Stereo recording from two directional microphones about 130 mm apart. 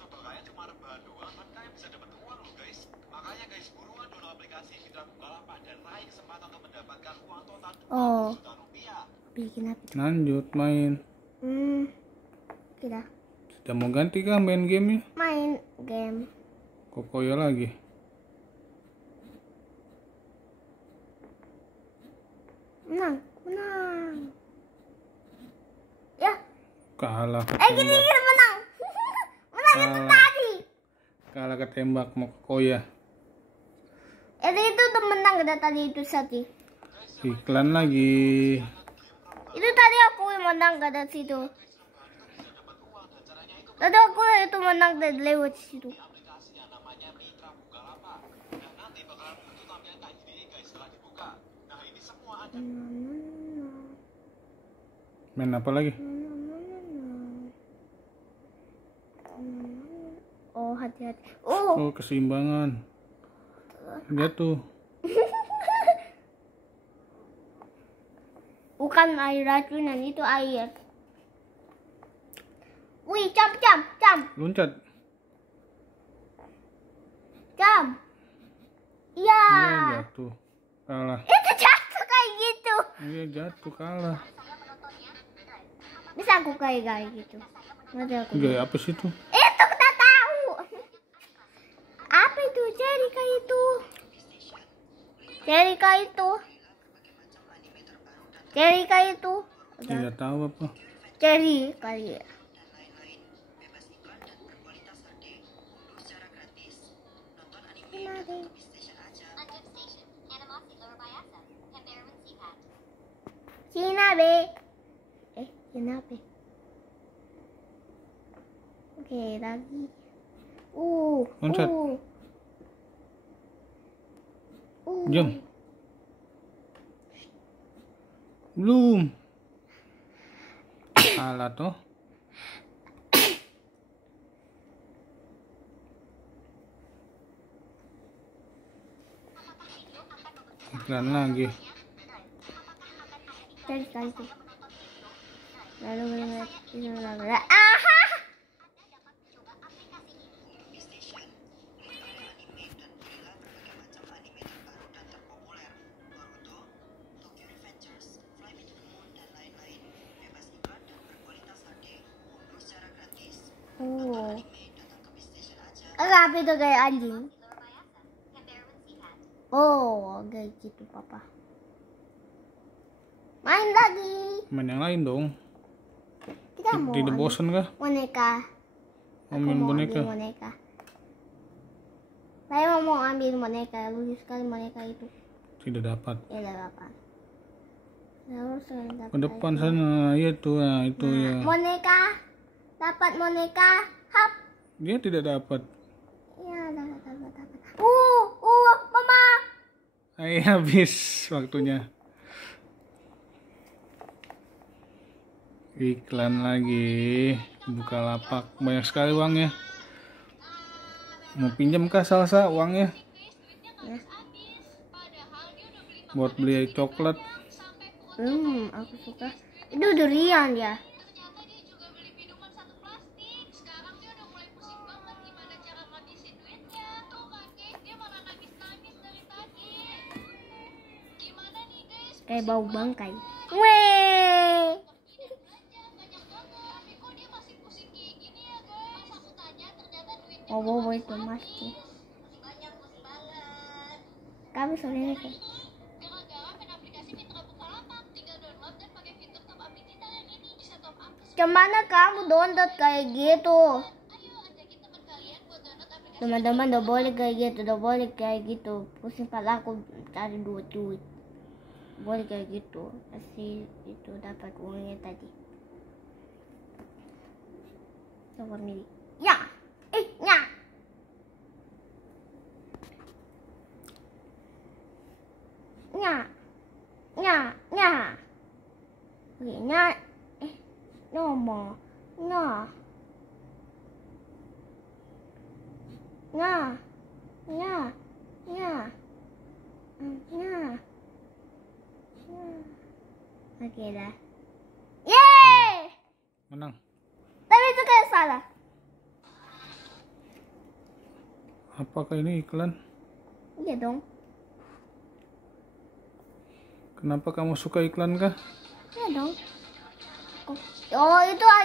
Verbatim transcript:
Bakanya cuma rebahan doang, kan kalian bisa dapat uang loh guys. Makanya guys, buruan download aplikasi Mitra Bukalapak dan raih kesempatan untuk mendapatkan uang total dua juta rupiah. Bikin apa? Lanjut main. Hmm. Kita. Sudah mau ganti kah main gamenya? Main game. Kokoyo lagi. Menang, menang. Ya. Kalah. Eh gini gini menang. Menang itu tadi. Kalah ketembak mau Kokoya. Itu itu udah menang udah tadi itu tadi. Iklan lagi. Itu tadi aku yang menang gak ada situ. Tadi aku itu menang dari lewat situ. Main apa lagi? Oh hati-hati. Oh. Oh keseimbangan. Jatuh. Bukan air racunan, itu air. Wih, jump, jump, jump. Loncat. Jump. Iya. Iya jatuh. Kalah. Itu jatuh kayak gitu. Iya jatuh kalah. Bisa aku kayak kayak gitu. Gaya apa sih itu? Itu kita tahu. Apa itu? Jerika itu. Jerika itu. Jerika itu. Tidak tahu apa. Ceri kali ya. Sinabe. Eh, sinabe. Oke, lagi. Uh, loncat. Uh. Uh. Jam. Belum. Kalah toh. Iklan lagi. Cari kanti. Lalu melihat ini lagi. Aha. Oh. Apa itu kayak anjing? Oh, kayak gitu papa. Main lagi. Main yang lain dong. Kita mau. Tidak bosan kah? Boneka. Mau main boneka. boneka. Saya mau ambil boneka, lucu sekali boneka itu. Tidak dapat. Tidak dapat. Harus dapat. Ke depan aja. Sana, ya itu ya, itu nah, ya. Boneka, dapat boneka, hap. Dia tidak dapat. Iya, dapat, dapat, dapat. Uh, uh, mama. Ay, habis waktunya. Iklan lagi. Bukalapak banyak sekali uangnya. Mau pinjam kah Salsa uangnya? Ya. Buat beli coklat. Hmm, aku suka. Itu durian ya. Kayak bau bangkai. Weh. Oh, bobo itu masih. Kami sore ini. Kemana kamu download kayak gitu? Teman-teman udah boleh kayak gitu, udah boleh kayak gitu. Pusing pala aku cari duit duit. Boleh kayak gitu, pasti itu dapat uangnya tadi. Coba milih. Ya, eh, ya. Ya, ya, ya. Oke, ya. Eh, nomor, ya, ya, ya, ya, ya. Oke dah. Yeay! Menang. Tapi itu kayak salah. Apakah ini iklan? Iya dong. Kenapa kamu suka iklan kah? Iya dong. Oh, itu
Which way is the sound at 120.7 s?
15° left (ahead or behind).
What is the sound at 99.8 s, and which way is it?
Speech, 10° right (ahead or behind).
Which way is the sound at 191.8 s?
25° left (ahead or behind).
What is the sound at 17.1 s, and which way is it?
Speech, 20° right (ahead or behind).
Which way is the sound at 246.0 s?
35° left (ahead or behind).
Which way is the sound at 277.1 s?
15° left (ahead or behind).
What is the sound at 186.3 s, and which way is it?
A woman's voice, 30° left (ahead or behind).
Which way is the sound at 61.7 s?
15° right (ahead or behind).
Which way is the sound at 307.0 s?
5° right (ahead or behind).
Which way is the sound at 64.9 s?
25° left (ahead or behind).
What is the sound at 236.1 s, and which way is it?
Vehicle, 30° left (ahead or behind).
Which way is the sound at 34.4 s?
20° left (ahead or behind).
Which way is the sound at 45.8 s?
15° left (ahead or behind).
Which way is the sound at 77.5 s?
10° left (ahead or behind).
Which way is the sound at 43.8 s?
15° right (ahead or behind).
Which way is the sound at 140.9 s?
5° right (ahead or behind).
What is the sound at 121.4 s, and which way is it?
A child's voice, centre (ahead or behind).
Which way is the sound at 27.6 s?
30° left (ahead or behind).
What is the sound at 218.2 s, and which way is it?
Speech, 30° left (ahead or behind).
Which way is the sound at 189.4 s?
10° right (ahead or behind).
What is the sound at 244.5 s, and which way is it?
A woman's voice, 10° left (ahead or behind).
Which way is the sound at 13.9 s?
25° right (ahead or behind).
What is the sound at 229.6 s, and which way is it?
Children playing, 25° left (ahead or behind).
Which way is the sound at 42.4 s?
15° left (ahead or behind).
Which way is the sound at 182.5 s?
20° left (ahead or behind).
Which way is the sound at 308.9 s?
30° left (ahead or behind).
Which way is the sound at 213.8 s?
30° left (ahead or behind).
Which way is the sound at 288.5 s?
20° left (ahead or behind).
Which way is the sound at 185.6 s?
10° right (ahead or behind).